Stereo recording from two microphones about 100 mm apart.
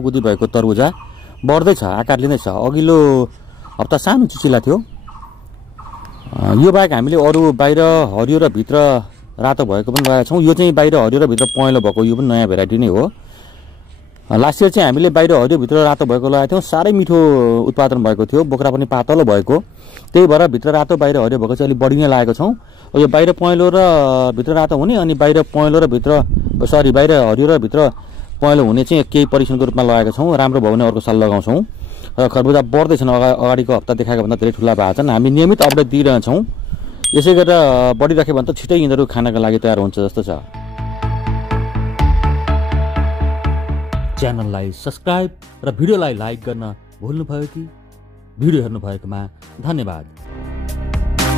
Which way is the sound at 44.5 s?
90° left.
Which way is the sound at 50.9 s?
5° left (ahead or behind).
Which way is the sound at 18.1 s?
35° left (ahead or behind).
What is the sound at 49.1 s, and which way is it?
Speech, 90° left.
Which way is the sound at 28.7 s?
55° left (ahead or behind).